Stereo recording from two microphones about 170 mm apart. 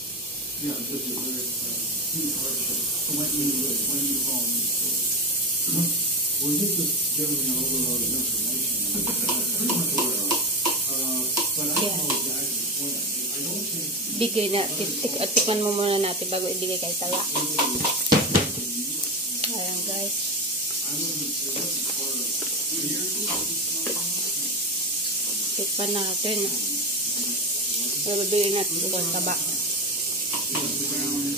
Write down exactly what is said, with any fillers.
Yeah, this is a very uh, huge hardship. So when you when you call me, so well, you just giving me an overload of information. I'm pretty much aware of, uh, but I don't know exactly when. I don't think. Bigay na, tikman mo muna natin bago ibigay kay Tala. Ayan guys. Tikman natin. Ibigay natin kay Tala.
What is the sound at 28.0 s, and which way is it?
Speech, 35° right (ahead or behind).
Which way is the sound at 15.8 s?
35° right (ahead or behind).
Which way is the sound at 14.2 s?
35° right (ahead or behind).